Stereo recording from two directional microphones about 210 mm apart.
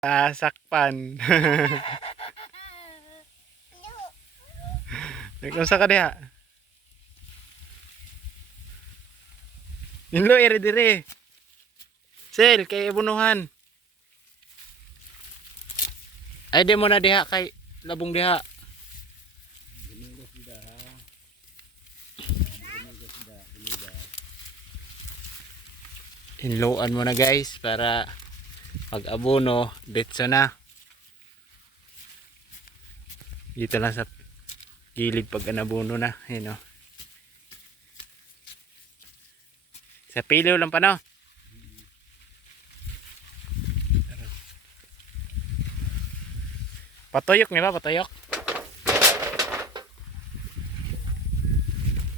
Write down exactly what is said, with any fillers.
Sasakpan. Nagkunsa ka diha. Ninlo ere dire. Sel kay ibunuhan. Ay di mo na diha kay labong diha. Inloan mo na guys para pag abono detso na. Dito lang sa gilid pag anabono na, yun o. Sa pilaw lang pa no. Patuyok niya ba? Patuyok?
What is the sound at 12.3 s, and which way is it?
Speech, centre (ahead or behind).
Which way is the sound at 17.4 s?
20° left (ahead or behind).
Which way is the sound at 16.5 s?
20° left (ahead or behind).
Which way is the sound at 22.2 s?
25° left (ahead or behind).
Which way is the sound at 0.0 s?
5° left (ahead or behind).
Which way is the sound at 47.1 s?
5° left (ahead or behind).